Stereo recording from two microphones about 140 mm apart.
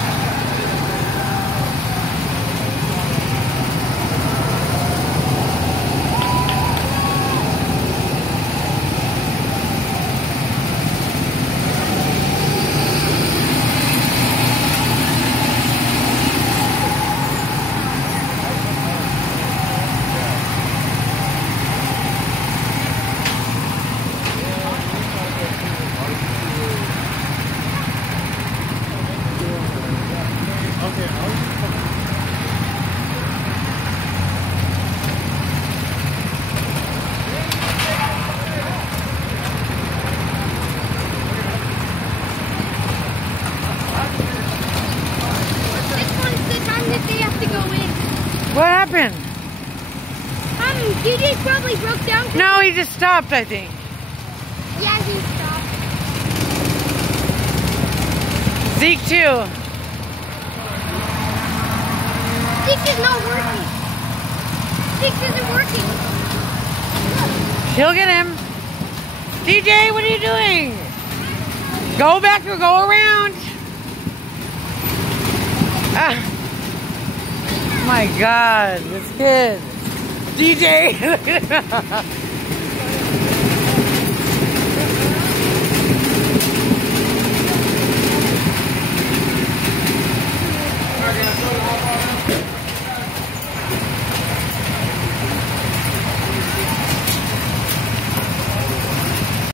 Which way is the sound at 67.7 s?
10° right (ahead or behind).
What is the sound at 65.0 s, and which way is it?
Speech, 10° right (ahead or behind).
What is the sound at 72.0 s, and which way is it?
Speech, centre (ahead or behind).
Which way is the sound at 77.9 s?
10° left (ahead or behind).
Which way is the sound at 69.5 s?
Centre (ahead or behind).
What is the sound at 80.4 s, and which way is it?
Speech, 25° left (ahead or behind).